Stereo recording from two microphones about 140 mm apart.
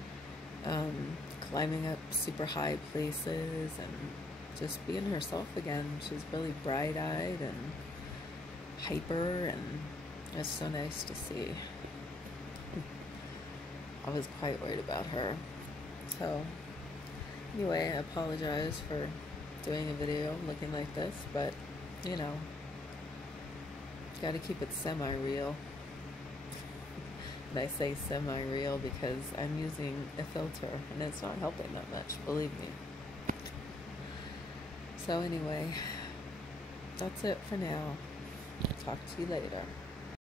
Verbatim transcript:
um, climbing up super high places and just being herself again. She's really bright-eyed and hyper, and it's so nice to see. I was quite worried about her. So anyway, I apologize for doing a video looking like this, but you know, gotta keep it semi-real. And I say semi-real because I'm using a filter and it's not helping that much, believe me. So anyway, that's it for now. Talk to you later.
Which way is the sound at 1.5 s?
25° left (ahead or behind).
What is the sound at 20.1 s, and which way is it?
Speech, 30° left (ahead or behind).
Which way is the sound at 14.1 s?
30° left (ahead or behind).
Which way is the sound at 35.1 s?
30° left (ahead or behind).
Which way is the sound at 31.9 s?
25° left (ahead or behind).